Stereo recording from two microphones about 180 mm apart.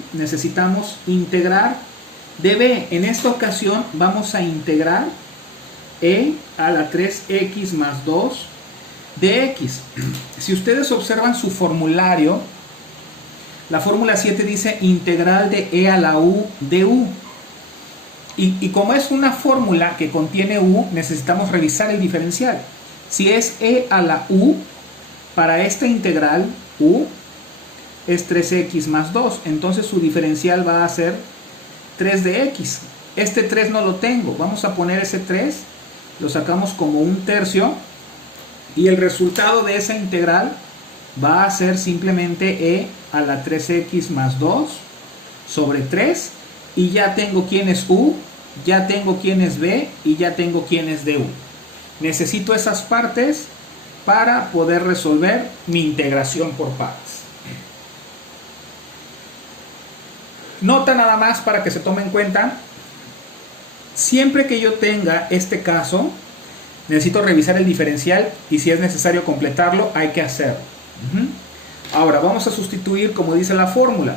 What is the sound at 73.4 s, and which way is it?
Speech, 65° left (ahead or behind).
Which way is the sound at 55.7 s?
50° left (ahead or behind).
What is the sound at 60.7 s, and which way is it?
Speech, 50° left (ahead or behind).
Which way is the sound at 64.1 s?
65° left (ahead or behind).